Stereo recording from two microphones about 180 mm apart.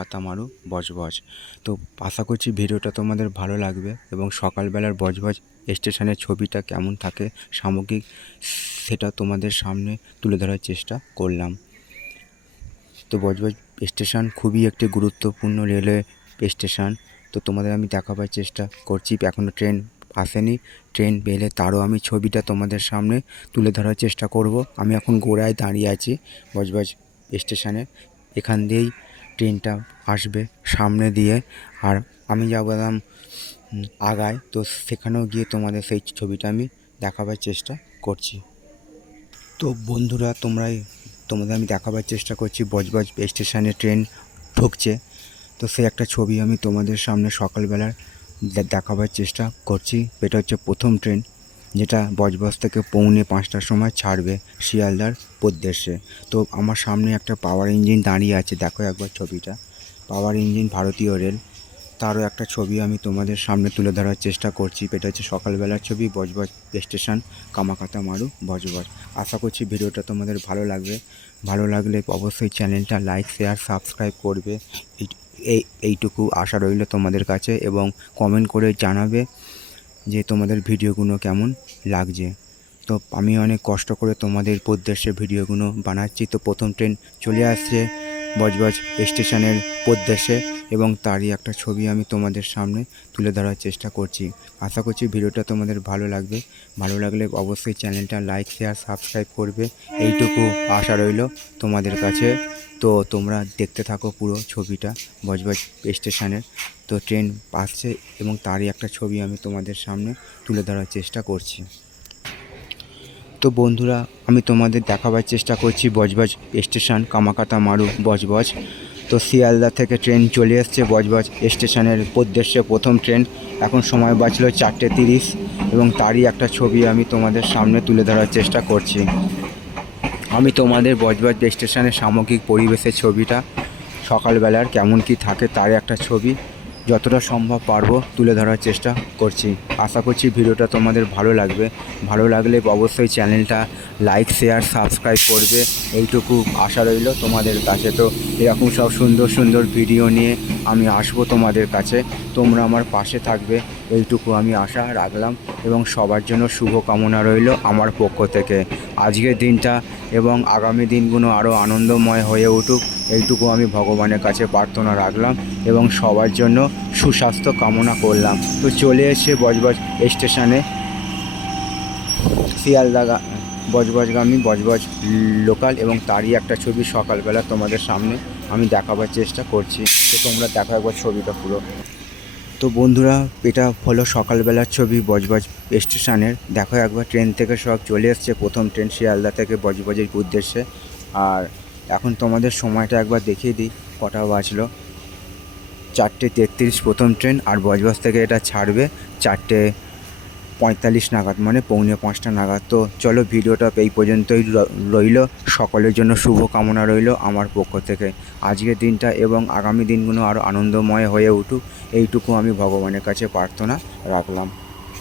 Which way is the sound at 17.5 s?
55° left (ahead or behind).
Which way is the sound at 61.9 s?
25° left (ahead or behind).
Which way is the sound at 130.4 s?
50° left (ahead or behind).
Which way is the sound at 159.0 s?
65° left (ahead or behind).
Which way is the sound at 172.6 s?
40° left (ahead or behind).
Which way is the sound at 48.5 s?
45° left (ahead or behind).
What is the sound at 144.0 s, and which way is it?
Speech, 55° left (ahead or behind).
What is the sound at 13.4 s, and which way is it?
Speech, 55° left (ahead or behind).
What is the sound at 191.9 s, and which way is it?
Speech, 45° left (ahead or behind).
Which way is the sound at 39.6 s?
35° left (ahead or behind).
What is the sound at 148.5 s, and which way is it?
Speech, 50° left (ahead or behind).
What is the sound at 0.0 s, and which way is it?
Speech, 30° left (ahead or behind).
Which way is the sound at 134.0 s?
45° left (ahead or behind).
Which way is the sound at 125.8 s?
40° left (ahead or behind).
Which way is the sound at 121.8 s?
35° left (ahead or behind).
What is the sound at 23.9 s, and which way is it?
Speech, 55° left (ahead or behind).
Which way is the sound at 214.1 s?
35° left (ahead or behind).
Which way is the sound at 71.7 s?
45° left (ahead or behind).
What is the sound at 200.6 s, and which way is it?
Speech, 45° left (ahead or behind).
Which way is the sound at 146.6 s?
30° left (ahead or behind).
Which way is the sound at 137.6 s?
55° left (ahead or behind).